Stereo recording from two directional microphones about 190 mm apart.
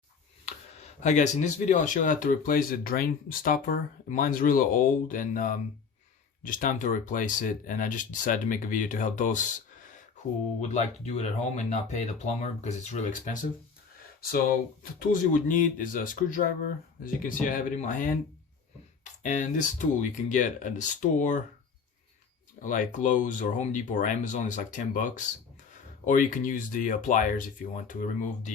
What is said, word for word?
Hi guys, in this video I'll show you how to replace the drain stopper. Mine's really old and um, just time to replace it, and I just decided to make a video to help those who would like to do it at home and not pay the plumber because it's really expensive. So the tools you would need is a screwdriver. As you can see, I have it in my hand, and this tool you can get at the store like Lowe's or Home Depot or Amazon. It's like ten bucks, or you can use the uh, pliers if you want to remove the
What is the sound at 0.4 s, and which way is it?
Speech, 35° left (ahead or behind).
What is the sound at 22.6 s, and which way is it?
Speech, 45° left (ahead or behind).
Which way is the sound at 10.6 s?
40° left (ahead or behind).